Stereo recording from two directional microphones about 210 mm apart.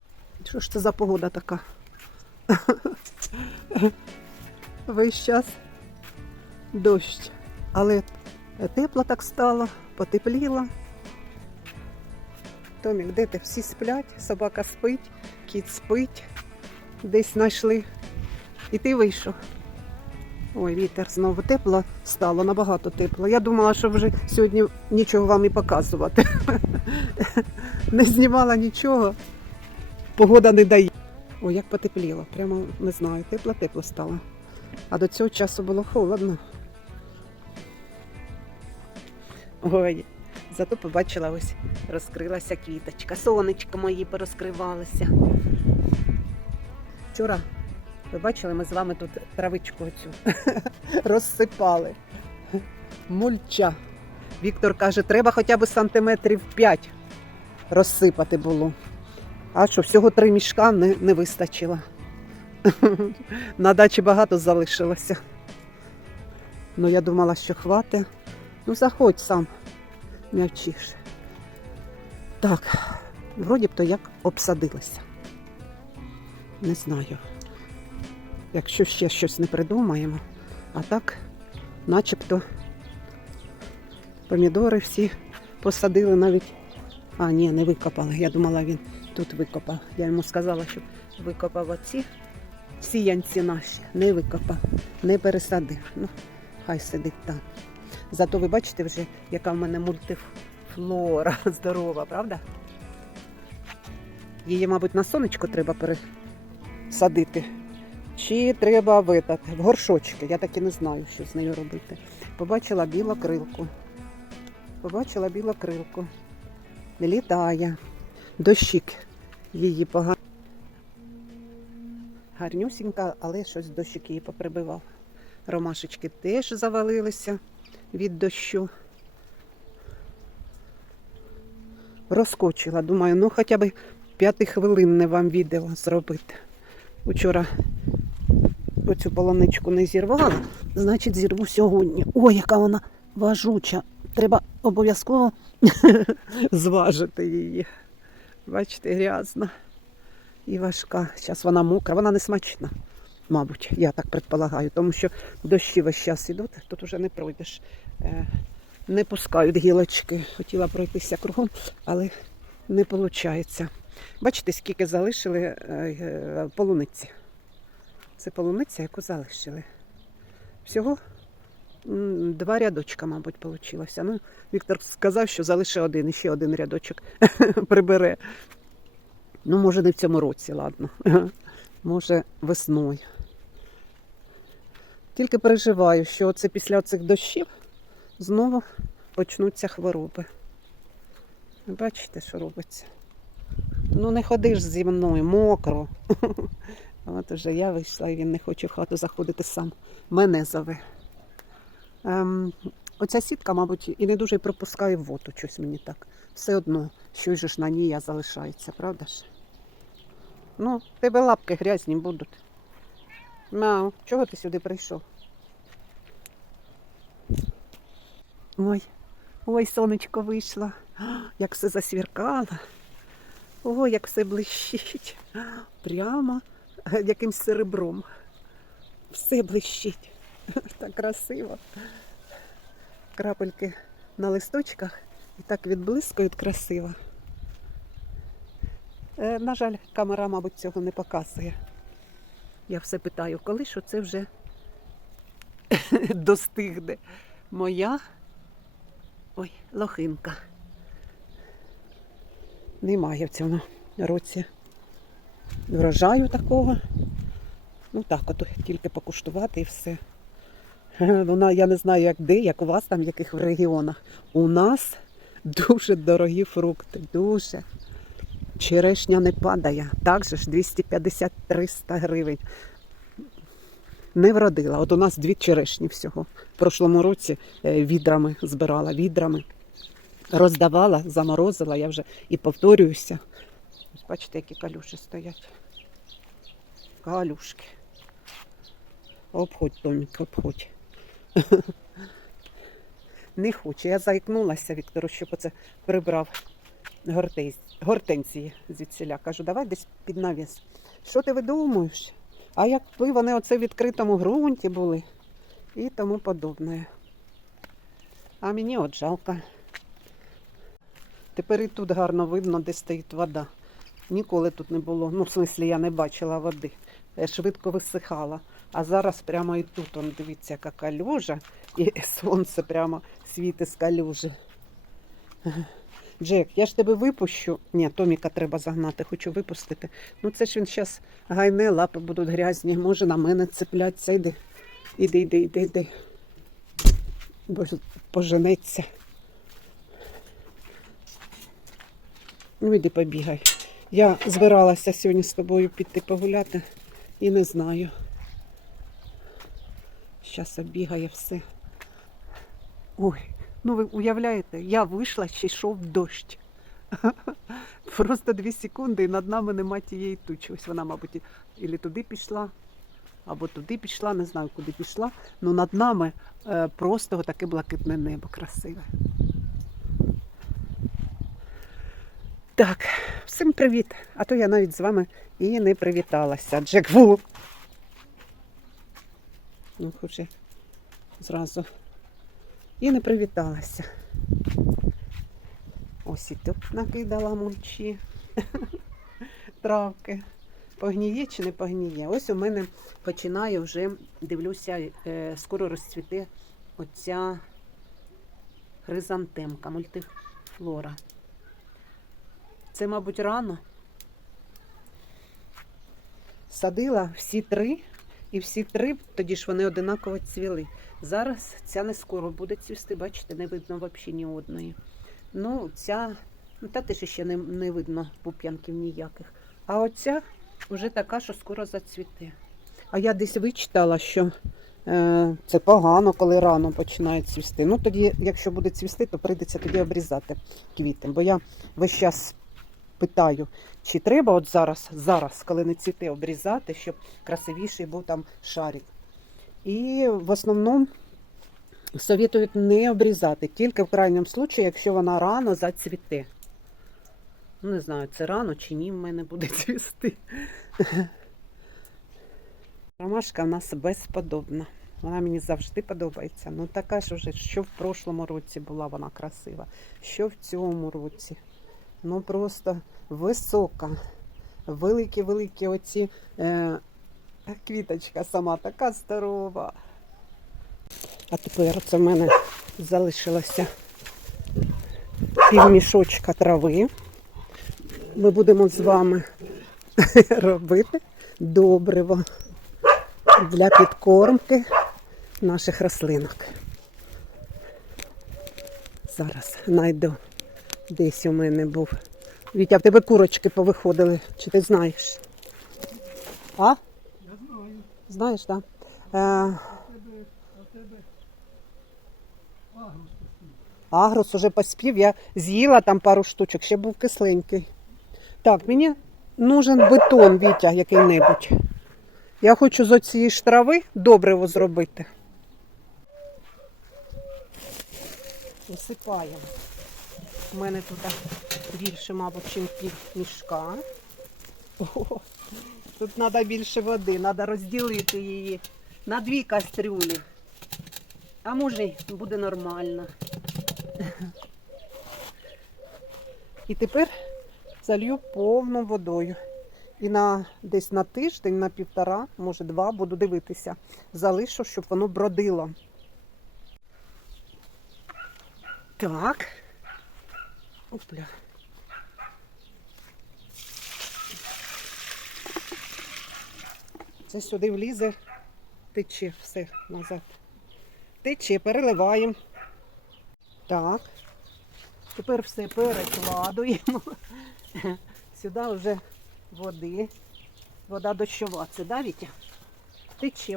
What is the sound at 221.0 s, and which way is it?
Speech, 20° left (ahead or behind).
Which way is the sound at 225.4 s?
15° left (ahead or behind).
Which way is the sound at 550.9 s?
45° left (ahead or behind).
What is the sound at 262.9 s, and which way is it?
Speech, 20° left (ahead or behind).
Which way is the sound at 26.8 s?
20° left (ahead or behind).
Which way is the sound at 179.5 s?
15° left (ahead or behind).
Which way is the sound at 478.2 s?
10° left (ahead or behind).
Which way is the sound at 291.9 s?
20° left (ahead or behind).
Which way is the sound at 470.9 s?
50° left (ahead or behind).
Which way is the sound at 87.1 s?
25° left (ahead or behind).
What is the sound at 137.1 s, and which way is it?
Speech, centre (ahead or behind).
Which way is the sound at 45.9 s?
Centre (ahead or behind).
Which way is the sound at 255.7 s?
20° left (ahead or behind).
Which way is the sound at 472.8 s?
5° left (ahead or behind).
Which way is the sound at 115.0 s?
15° left (ahead or behind).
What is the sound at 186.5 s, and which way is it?
Speech, 10° left (ahead or behind).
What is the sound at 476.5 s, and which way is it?
Speech, 5° left (ahead or behind).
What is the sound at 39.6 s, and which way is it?
Speech, 5° left (ahead or behind).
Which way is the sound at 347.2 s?
30° left (ahead or behind).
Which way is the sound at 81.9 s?
20° left (ahead or behind).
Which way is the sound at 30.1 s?
35° left (ahead or behind).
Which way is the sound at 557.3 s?
25° left (ahead or behind).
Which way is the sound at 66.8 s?
20° left (ahead or behind).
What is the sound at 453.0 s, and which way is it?
Speech, 10° left (ahead or behind).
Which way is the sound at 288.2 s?
Centre (ahead or behind).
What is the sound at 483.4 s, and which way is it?
Speech, 20° left (ahead or behind).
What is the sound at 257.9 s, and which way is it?
Speech, 30° left (ahead or behind).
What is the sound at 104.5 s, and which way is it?
Speech, centre (ahead or behind).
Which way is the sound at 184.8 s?
20° left (ahead or behind).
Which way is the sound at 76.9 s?
25° left (ahead or behind).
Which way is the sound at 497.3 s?
35° left (ahead or behind).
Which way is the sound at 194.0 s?
Centre (ahead or behind).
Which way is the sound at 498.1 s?
20° left (ahead or behind).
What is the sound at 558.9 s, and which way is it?
Speech, 50° left (ahead or behind).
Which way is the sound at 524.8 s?
35° left (ahead or behind).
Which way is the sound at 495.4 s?
20° left (ahead or behind).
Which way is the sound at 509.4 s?
25° left (ahead or behind).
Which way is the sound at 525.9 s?
35° left (ahead or behind).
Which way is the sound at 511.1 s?
35° left (ahead or behind).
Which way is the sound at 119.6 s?
15° left (ahead or behind).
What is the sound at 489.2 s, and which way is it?
Speech, 15° left (ahead or behind).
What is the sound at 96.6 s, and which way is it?
Speech, 20° left (ahead or behind).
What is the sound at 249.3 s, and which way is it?
Speech, centre (ahead or behind).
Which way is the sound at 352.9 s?
10° left (ahead or behind).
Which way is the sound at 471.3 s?
30° left (ahead or behind).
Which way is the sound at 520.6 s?
5° left (ahead or behind).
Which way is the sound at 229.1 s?
25° left (ahead or behind).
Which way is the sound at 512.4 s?
20° left (ahead or behind).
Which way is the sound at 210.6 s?
Centre (ahead or behind).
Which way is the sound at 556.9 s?
10° left (ahead or behind).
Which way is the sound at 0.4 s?
20° left (ahead or behind).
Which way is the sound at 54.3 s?
5° left (ahead or behind).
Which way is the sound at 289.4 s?
35° left (ahead or behind).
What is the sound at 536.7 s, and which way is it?
A woman's voice, 20° left (ahead or behind).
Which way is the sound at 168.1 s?
10° left (ahead or behind).